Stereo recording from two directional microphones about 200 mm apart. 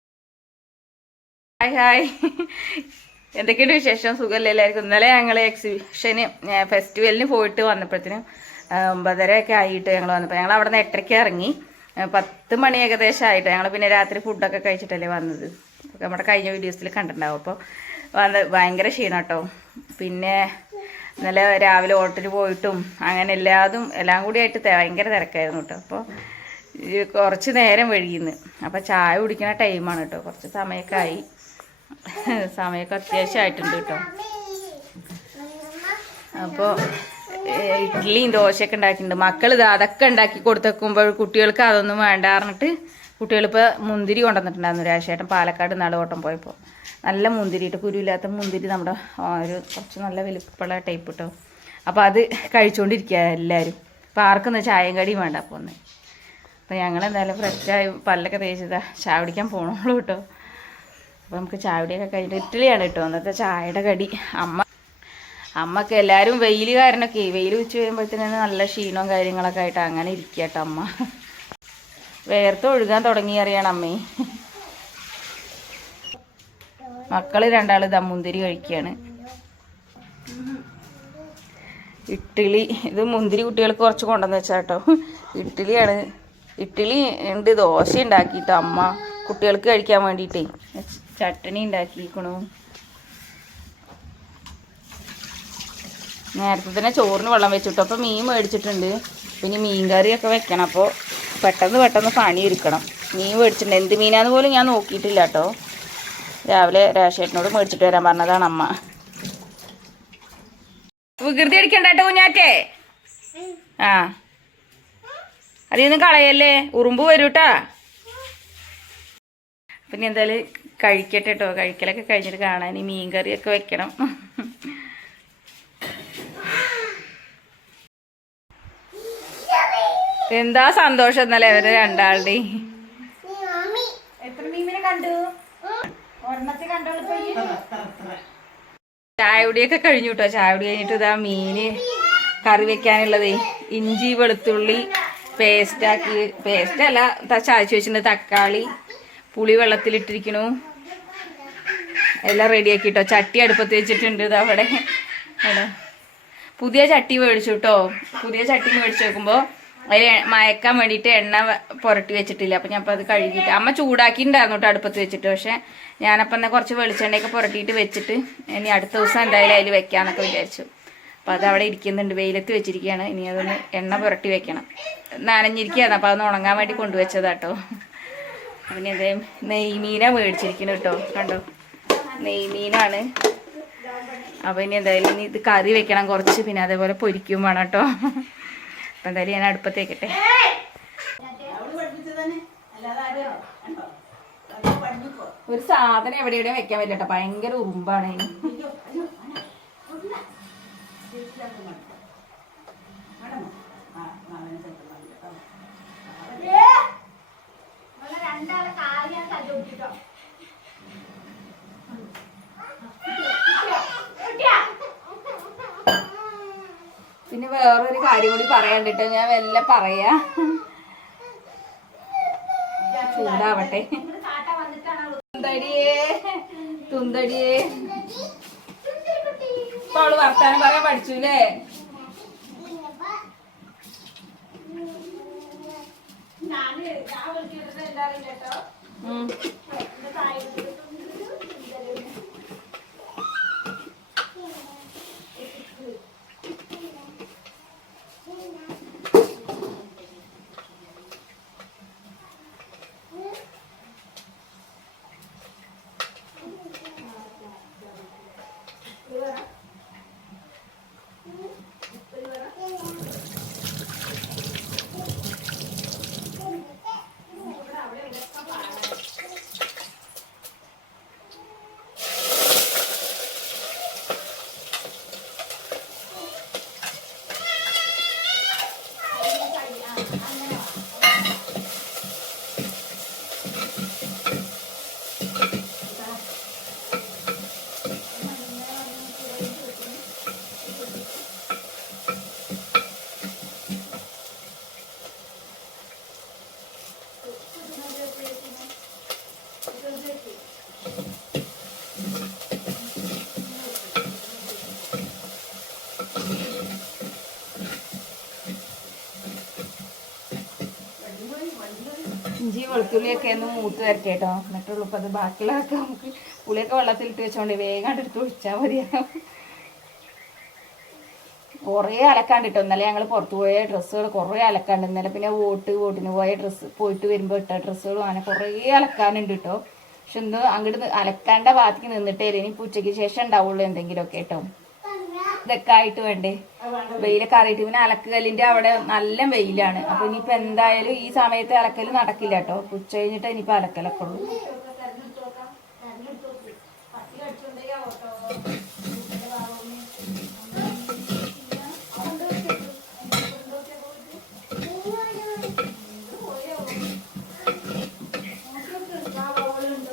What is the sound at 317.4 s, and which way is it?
A woman's voice, 15° right (ahead or behind).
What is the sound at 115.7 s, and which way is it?
Speech, 10° right (ahead or behind).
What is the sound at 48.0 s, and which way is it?
Speech, 10° right (ahead or behind).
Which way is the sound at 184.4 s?
5° left (ahead or behind).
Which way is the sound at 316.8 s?
55° right (ahead or behind).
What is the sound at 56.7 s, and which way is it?
Speech, 5° right (ahead or behind).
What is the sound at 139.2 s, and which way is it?
A woman's voice, 5° right (ahead or behind).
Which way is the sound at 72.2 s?
5° right (ahead or behind).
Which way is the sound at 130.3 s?
10° right (ahead or behind).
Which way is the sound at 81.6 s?
10° right (ahead or behind).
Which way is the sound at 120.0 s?
10° right (ahead or behind).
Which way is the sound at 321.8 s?
10° right (ahead or behind).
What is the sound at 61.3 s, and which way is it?
Speech, 5° right (ahead or behind).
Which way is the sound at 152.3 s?
Centre (ahead or behind).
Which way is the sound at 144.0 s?
5° left (ahead or behind).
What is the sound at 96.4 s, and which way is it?
Speech, 5° right (ahead or behind).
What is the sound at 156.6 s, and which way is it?
Speech, 5° left (ahead or behind).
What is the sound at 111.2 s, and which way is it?
Speech, 5° right (ahead or behind).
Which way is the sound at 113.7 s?
10° right (ahead or behind).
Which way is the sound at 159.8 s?
Centre (ahead or behind).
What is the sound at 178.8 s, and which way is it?
A woman's voice, centre (ahead or behind).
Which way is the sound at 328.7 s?
15° right (ahead or behind).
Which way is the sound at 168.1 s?
Centre (ahead or behind).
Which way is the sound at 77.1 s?
5° right (ahead or behind).